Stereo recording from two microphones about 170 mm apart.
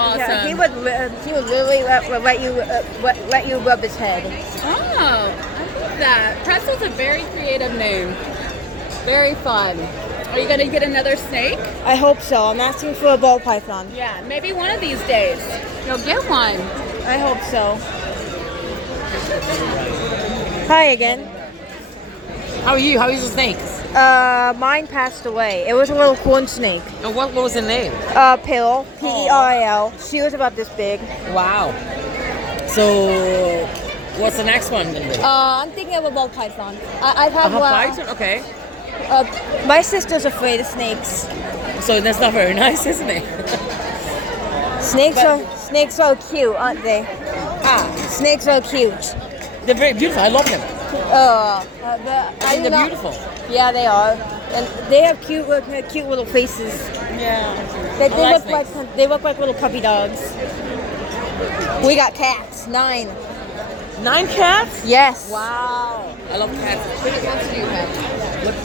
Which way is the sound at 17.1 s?
45° left (ahead or behind).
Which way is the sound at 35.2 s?
30° left (ahead or behind).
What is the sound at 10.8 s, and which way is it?
A woman's voice, 55° left (ahead or behind).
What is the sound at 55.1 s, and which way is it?
Speech, 65° left (ahead or behind).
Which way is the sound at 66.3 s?
70° left (ahead or behind).